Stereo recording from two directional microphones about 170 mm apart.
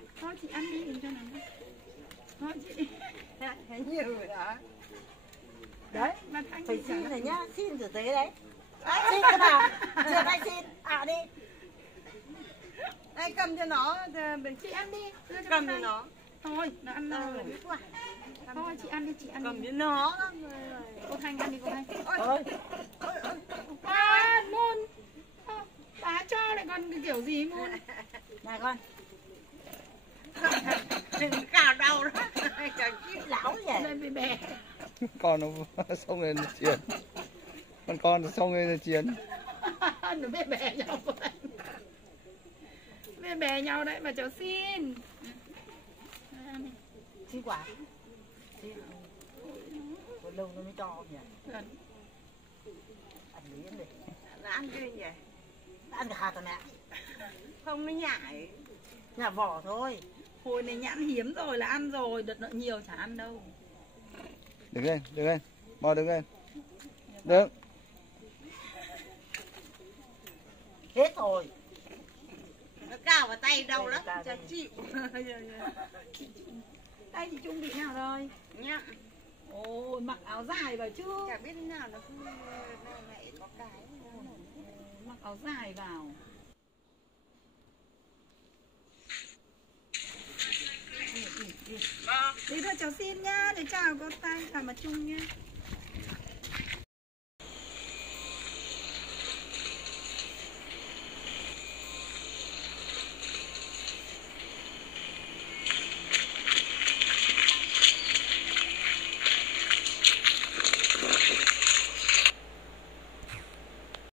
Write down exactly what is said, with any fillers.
Thôi chị ăn đi, đừng cho nó. Thôi chị. Thấy nhiều rồi đó. Đấy, phải xin rồi nhá, xin tử tế đấy. Đấy, xin cái nào, chưa tay xin, ạ đi. Đây cầm cho nó, chị ăn đi. Cầm cho nó. Thôi, nó ăn no rồi. Thôi chị ăn đi, chị ăn đi. Cầm cho nó. Cô Thanh ăn đi cô Thanh. Ôi. À, Môn. Bà cho lại còn kiểu gì Môn. Này con. Đừng cào đầu đó. Càng chít lão vậy. Lên bị bè. Con nó xông lên chiến. Con con nó xông lên chiến. Nó bè bè nhau cô Thanh. Bè bè nhau đấy mà cháu xin. Xin quả. Xin. Còn lâu nó mới cho nhỉ. Ăn miếng đi. Nó ăn cái nhỉ? Nó ăn cả hạt rồi mẹ. Không nó nhảy. Nhả vỏ thôi. Hồi này nhãn hiếm rồi là ăn rồi, đợt nợ nhiều chả ăn đâu. Đứng lên, đứng lên. Bò đứng lên. Đứng. Hết rồi. Nó cao vào tay đâu lắm, chả chịu. Tay chị Trung bị nào rồi? Nhá. Ôi, mặc áo dài vào chứ. Chả biết thế nào nó không lại có cái. Mặc áo dài vào. Đi thôi cháu xin nhá, để chào cô Tay, chào bà Trung nhá.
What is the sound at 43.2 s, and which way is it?
A woman's voice, 10° right (ahead or behind).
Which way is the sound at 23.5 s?
10° right (ahead or behind).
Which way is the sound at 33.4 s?
15° right (ahead or behind).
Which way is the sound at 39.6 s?
20° right (ahead or behind).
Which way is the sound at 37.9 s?
20° left (ahead or behind).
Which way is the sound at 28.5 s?
20° left (ahead or behind).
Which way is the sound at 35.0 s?
20° left (ahead or behind).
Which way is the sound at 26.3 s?
10° right (ahead or behind).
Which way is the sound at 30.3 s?
Centre (ahead or behind).